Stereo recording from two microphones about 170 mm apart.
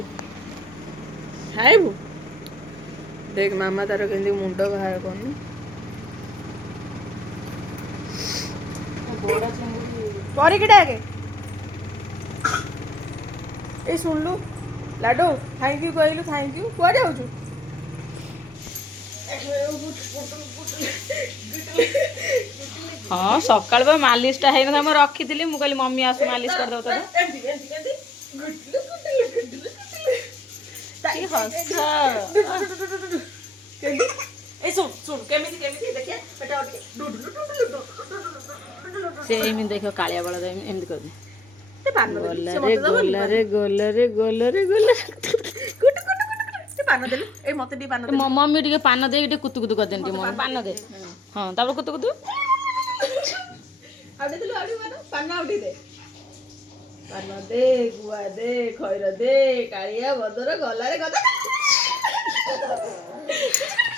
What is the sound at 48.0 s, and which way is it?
A woman's voice, 15° left (ahead or behind).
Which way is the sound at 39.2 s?
5° left (ahead or behind).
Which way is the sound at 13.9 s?
15° right (ahead or behind).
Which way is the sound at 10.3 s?
10° right (ahead or behind).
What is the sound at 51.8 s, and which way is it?
A woman's voice, 5° left (ahead or behind).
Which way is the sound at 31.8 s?
5° left (ahead or behind).